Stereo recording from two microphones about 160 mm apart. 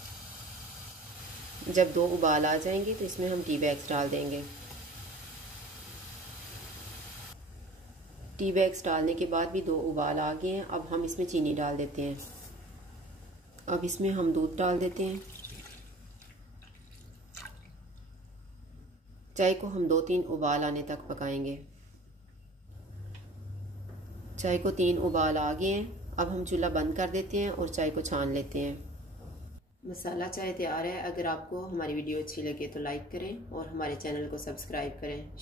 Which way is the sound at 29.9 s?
65° left (ahead or behind).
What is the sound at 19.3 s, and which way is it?
Speech, 50° right (ahead or behind).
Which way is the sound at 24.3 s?
50° right (ahead or behind).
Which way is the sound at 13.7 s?
45° right (ahead or behind).